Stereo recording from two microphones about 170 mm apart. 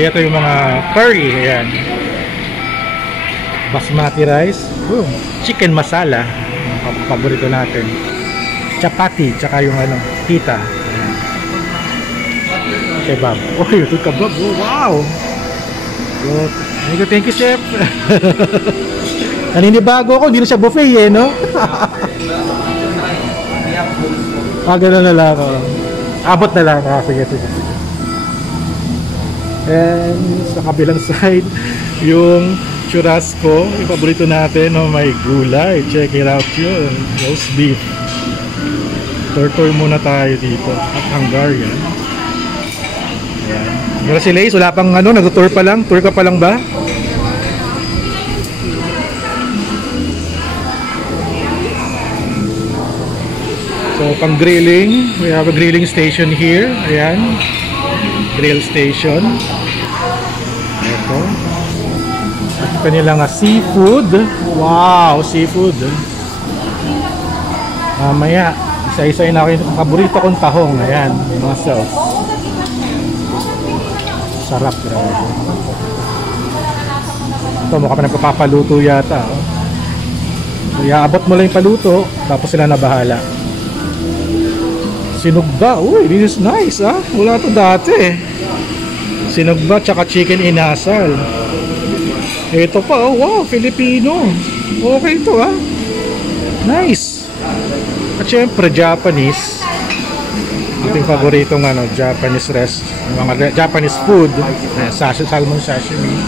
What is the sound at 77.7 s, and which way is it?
Speech, centre (ahead or behind).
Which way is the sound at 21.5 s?
20° left (ahead or behind).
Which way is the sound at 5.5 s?
Centre (ahead or behind).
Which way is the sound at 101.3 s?
Centre (ahead or behind).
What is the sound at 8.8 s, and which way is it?
A man's voice, 20° left (ahead or behind).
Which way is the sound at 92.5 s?
Centre (ahead or behind).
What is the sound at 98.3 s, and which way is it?
Speech, 5° left (ahead or behind).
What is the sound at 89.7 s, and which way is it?
Speech, 5° left (ahead or behind).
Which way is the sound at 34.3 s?
15° left (ahead or behind).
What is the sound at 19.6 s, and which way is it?
A man's voice, 20° left (ahead or behind).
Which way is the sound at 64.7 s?
5° right (ahead or behind).